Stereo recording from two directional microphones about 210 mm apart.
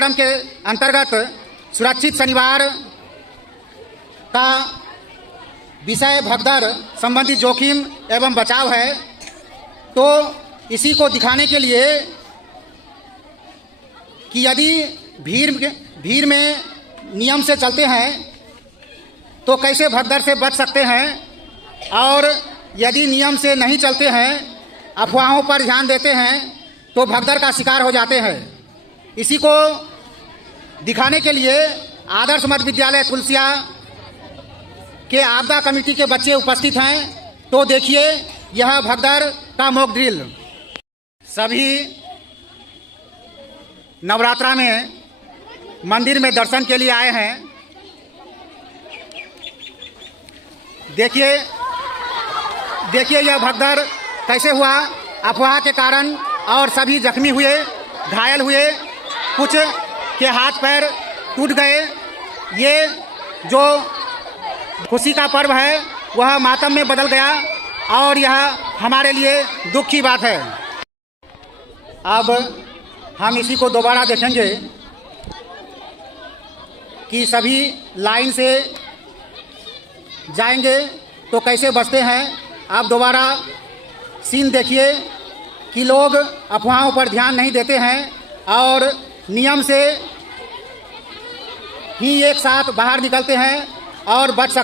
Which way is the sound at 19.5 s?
20° right (ahead or behind).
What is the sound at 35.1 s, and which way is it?
A man's voice, 15° right (ahead or behind).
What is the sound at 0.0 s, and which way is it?
A man's voice, 20° right (ahead or behind).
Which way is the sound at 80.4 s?
15° right (ahead or behind).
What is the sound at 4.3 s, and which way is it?
A woman's voice, 20° right (ahead or behind).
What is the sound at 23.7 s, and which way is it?
A man's voice, 20° right (ahead or behind).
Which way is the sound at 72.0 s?
10° right (ahead or behind).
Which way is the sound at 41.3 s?
10° right (ahead or behind).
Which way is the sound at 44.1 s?
10° right (ahead or behind).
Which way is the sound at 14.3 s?
20° right (ahead or behind).